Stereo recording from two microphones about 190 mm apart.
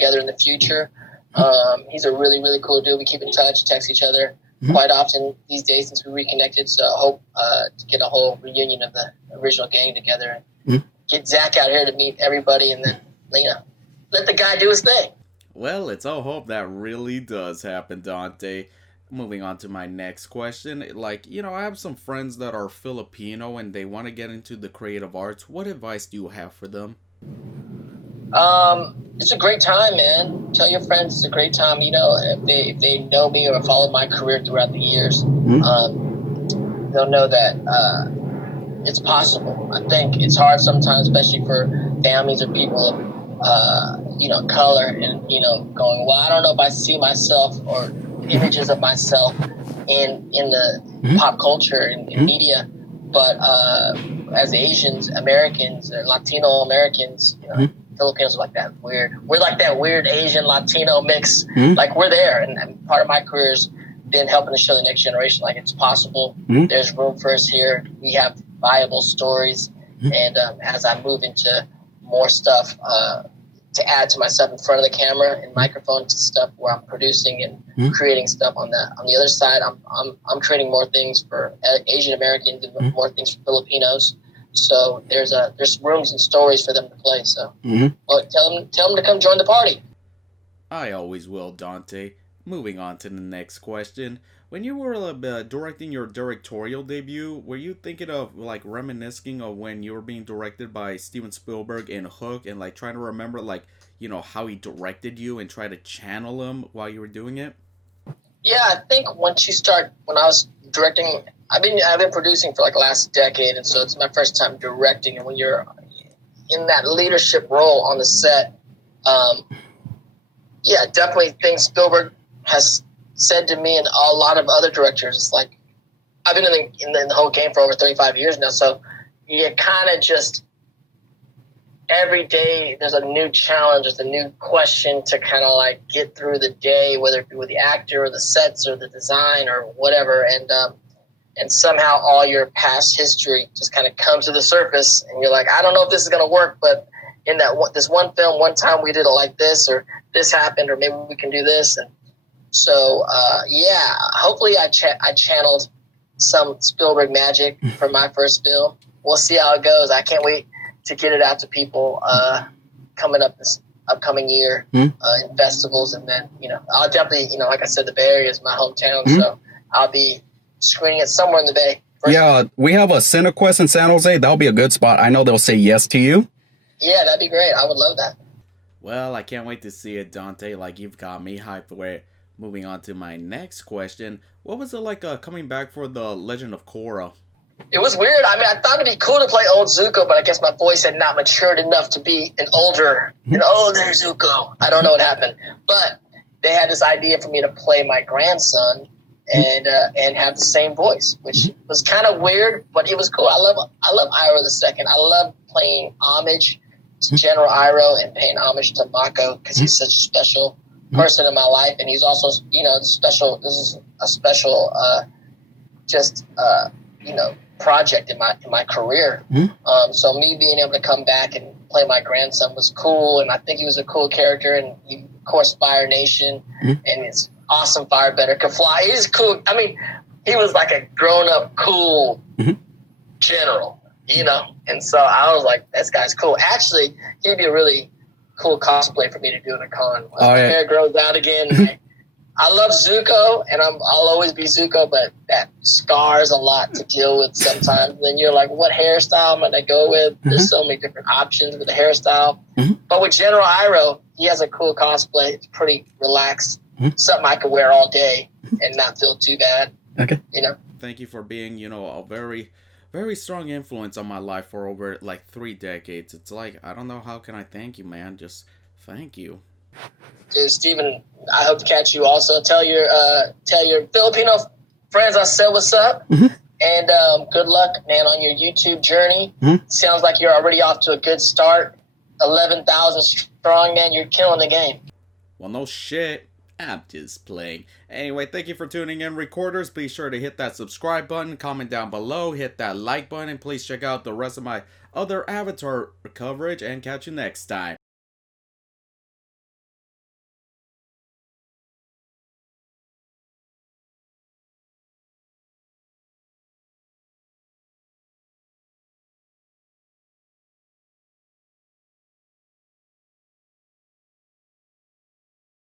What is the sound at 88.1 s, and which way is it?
Speech, 20° right (ahead or behind).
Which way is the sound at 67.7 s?
10° right (ahead or behind).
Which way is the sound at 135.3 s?
20° right (ahead or behind).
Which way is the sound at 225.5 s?
15° right (ahead or behind).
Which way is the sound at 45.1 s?
15° right (ahead or behind).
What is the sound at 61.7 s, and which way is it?
A man's voice, 15° right (ahead or behind).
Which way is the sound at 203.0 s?
15° right (ahead or behind).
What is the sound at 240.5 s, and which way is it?
A man's voice, 15° right (ahead or behind).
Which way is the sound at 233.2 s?
15° right (ahead or behind).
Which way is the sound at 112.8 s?
20° right (ahead or behind).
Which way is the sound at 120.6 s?
15° right (ahead or behind).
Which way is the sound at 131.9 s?
20° right (ahead or behind).